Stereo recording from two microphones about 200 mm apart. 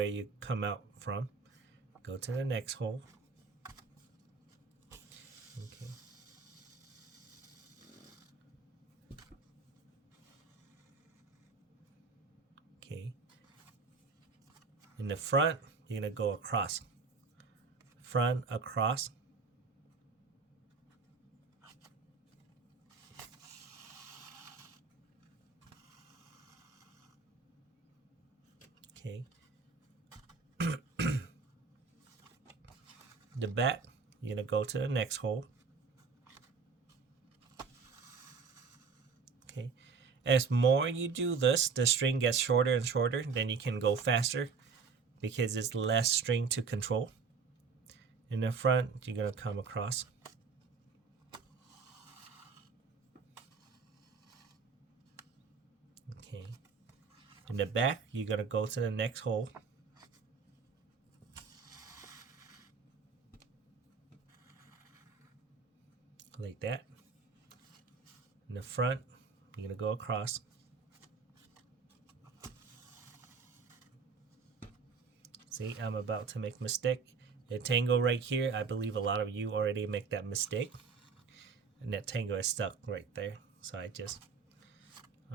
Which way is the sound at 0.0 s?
60° right (ahead or behind).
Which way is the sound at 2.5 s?
65° right (ahead or behind).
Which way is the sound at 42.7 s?
60° right (ahead or behind).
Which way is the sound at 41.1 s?
65° right (ahead or behind).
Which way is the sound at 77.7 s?
65° right (ahead or behind).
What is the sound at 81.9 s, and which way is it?
Speech, 65° right (ahead or behind).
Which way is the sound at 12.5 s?
65° right (ahead or behind).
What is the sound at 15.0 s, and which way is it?
Speech, 60° right (ahead or behind).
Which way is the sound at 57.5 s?
70° right (ahead or behind).